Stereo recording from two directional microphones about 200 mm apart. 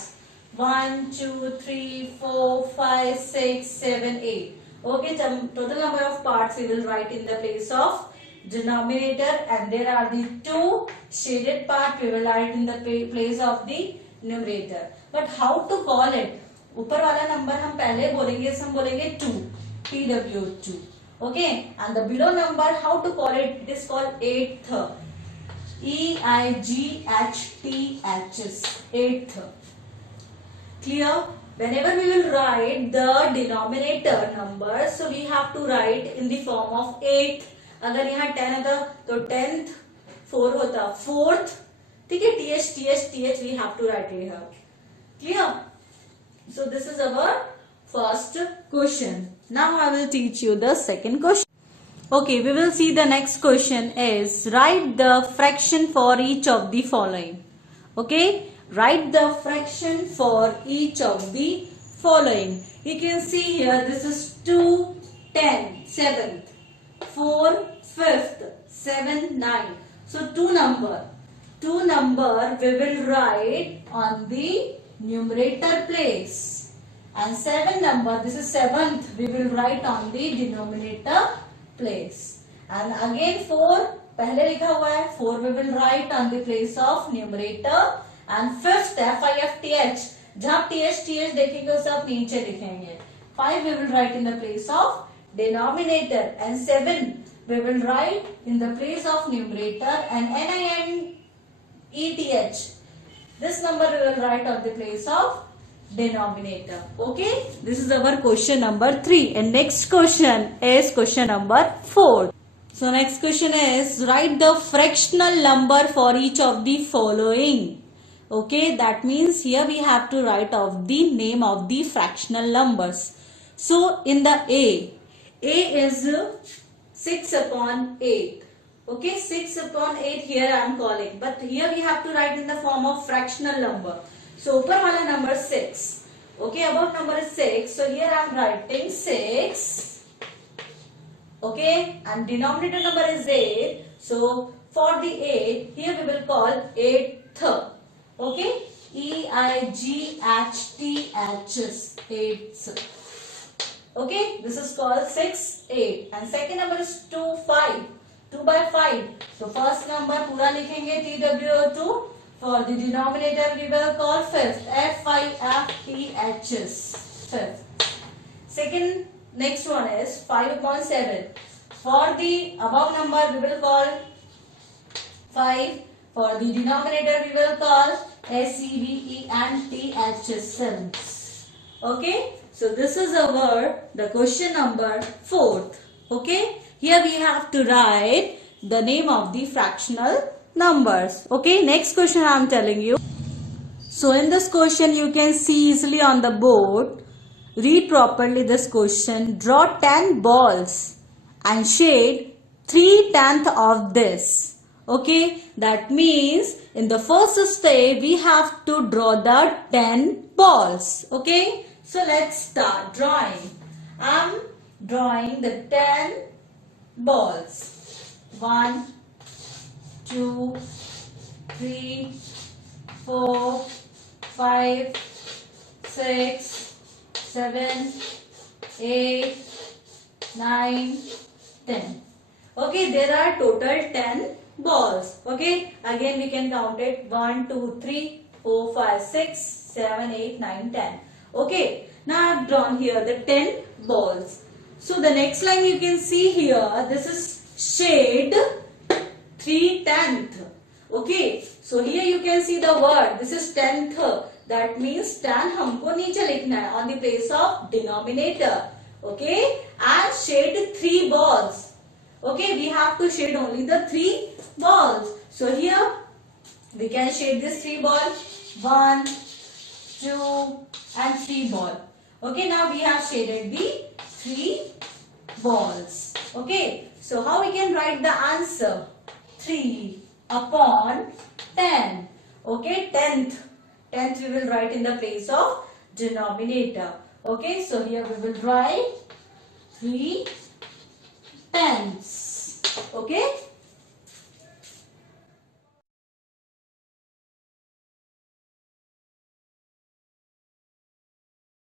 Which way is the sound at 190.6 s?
10° left (ahead or behind).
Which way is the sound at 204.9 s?
25° left (ahead or behind).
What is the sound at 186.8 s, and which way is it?
A woman's voice, 45° left (ahead or behind).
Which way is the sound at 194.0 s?
15° left (ahead or behind).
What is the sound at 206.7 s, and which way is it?
A woman's voice, 30° left (ahead or behind).